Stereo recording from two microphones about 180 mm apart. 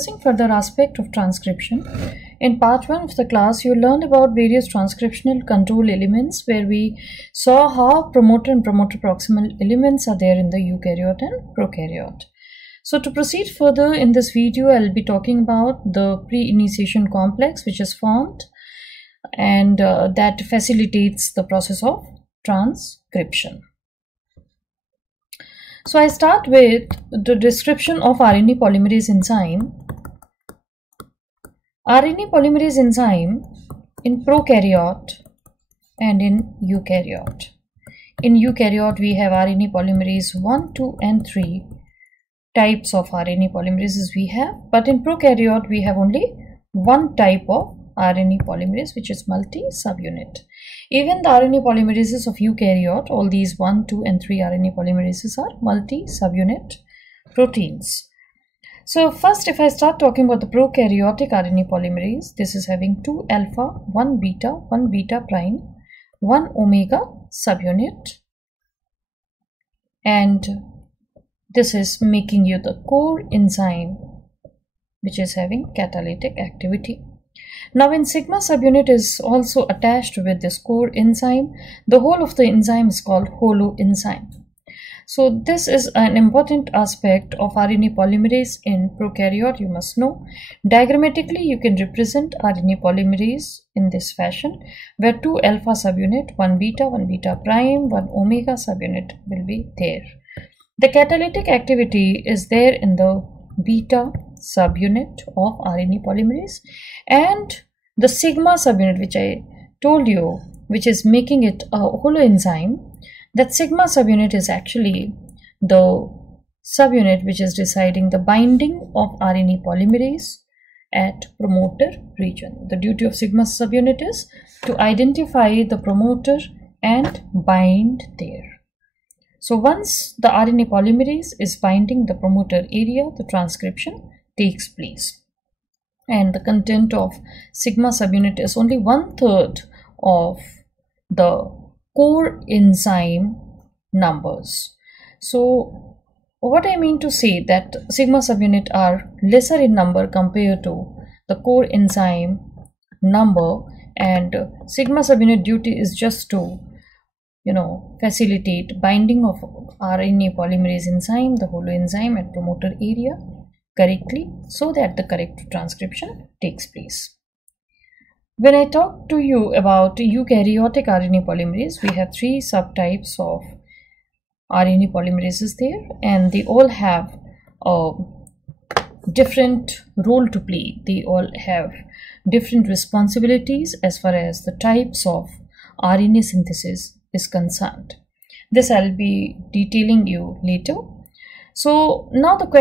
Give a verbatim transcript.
Discussing further aspect of transcription. In part one of the class, you learned about various transcriptional control elements where we saw how promoter and promoter proximal elements are there in the eukaryote and prokaryote. So to proceed further in this video, I'll be talking about the pre-initiation complex which is formed and uh, that facilitates the process of transcription. So I start with the description of R N A polymerase enzyme. R N A polymerase enzyme in prokaryote and in eukaryote. In eukaryote, we have R N A polymerase one, two and three types of R N A polymerases we have, but in prokaryote we have only one type of R N A polymerase, which is multi-subunit. Even the R N A polymerases of eukaryote, all these one, two and three R N A polymerases are multi-subunit proteins. So first, if I start talking about the prokaryotic R N A polymerase, this is having two alpha, one beta, one beta prime, one omega subunit, and this is making you the core enzyme which is having catalytic activity. Now when sigma subunit is also attached with this core enzyme, the whole of the enzyme is called holoenzyme. So this is an important aspect of R N A polymerase in prokaryote, you must know. Diagrammatically, you can represent R N A polymerase in this fashion, where two alpha subunit, one beta, one beta prime, one omega subunit will be there. The catalytic activity is there in the beta subunit of R N A polymerase, and the sigma subunit, which I told you, which is making it a holoenzyme, that sigma subunit is actually the subunit which is deciding the binding of R N A polymerase at promoter region. The duty of sigma subunit is to identify the promoter and bind there. So once the R N A polymerase is binding the promoter area, the transcription takes place. And the content of sigma subunit is only one third of the core enzyme numbers. So what I mean to say that sigma subunit are lesser in number compared to the core enzyme number, and sigma subunit duty is just to you know facilitate binding of R N A polymerase enzyme, the holoenzyme at promoter area correctly, so that the correct transcription takes place. When I talk to you about eukaryotic R N A polymerase, we have three subtypes of R N A polymerases there, and they all have a different role to play. They all have different responsibilities as far as the types of R N A synthesis is concerned. This I'll be detailing you later. So now the question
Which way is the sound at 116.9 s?
Centre (ahead or behind).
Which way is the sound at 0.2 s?
Centre (ahead or behind).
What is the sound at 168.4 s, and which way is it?
Speech, centre (ahead or behind).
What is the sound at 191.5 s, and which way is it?
Speech, centre (ahead or behind).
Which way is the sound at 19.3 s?
5° left (ahead or behind).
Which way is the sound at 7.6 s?
Centre (ahead or behind).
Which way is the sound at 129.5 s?
5° left (ahead or behind).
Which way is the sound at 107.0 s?
Centre (ahead or behind).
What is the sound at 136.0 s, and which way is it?
Speech, 5° left (ahead or behind).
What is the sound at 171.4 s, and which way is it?
Speech, centre (ahead or behind).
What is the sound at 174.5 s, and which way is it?
Speech, 5° left (ahead or behind).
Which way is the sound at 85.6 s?
Centre (ahead or behind).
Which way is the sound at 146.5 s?
5° left (ahead or behind).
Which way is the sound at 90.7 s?
Centre (ahead or behind).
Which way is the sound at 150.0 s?
Centre (ahead or behind).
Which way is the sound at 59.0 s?
Centre (ahead or behind).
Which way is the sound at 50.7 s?
Centre (ahead or behind).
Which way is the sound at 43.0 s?
5° left (ahead or behind).